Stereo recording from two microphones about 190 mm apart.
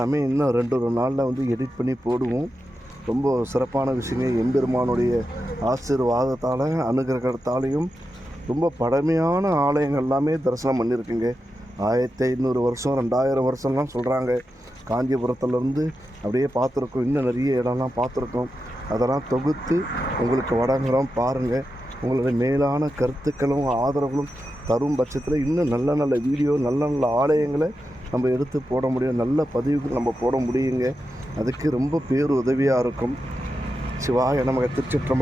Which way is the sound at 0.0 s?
15° right (ahead or behind).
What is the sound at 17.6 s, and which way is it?
Speech, 20° right (ahead or behind).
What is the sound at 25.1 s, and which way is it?
Speech, 15° right (ahead or behind).